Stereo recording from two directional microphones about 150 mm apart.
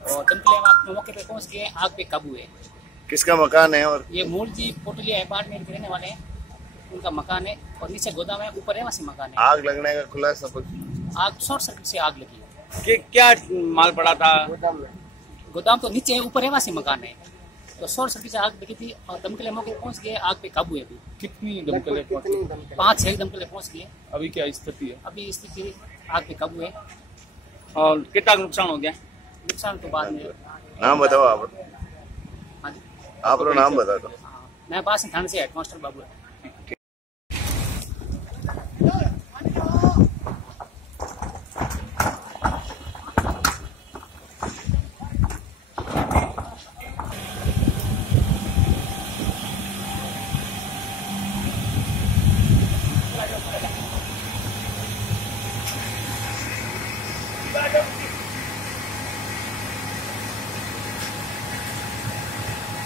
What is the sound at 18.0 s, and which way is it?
Speech, 40° left (ahead or behind).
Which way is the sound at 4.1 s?
45° left (ahead or behind).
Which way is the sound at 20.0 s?
40° left (ahead or behind).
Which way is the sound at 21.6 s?
40° right (ahead or behind).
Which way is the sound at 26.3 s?
5° left (ahead or behind).